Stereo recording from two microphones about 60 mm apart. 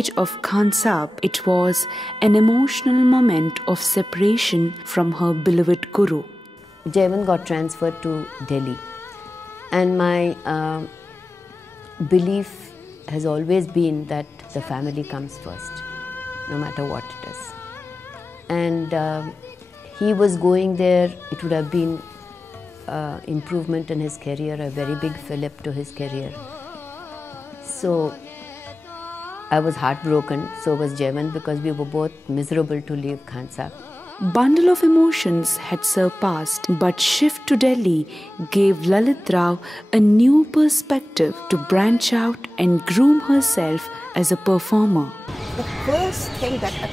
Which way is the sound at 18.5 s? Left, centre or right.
Centre.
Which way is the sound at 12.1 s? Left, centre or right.
Centre.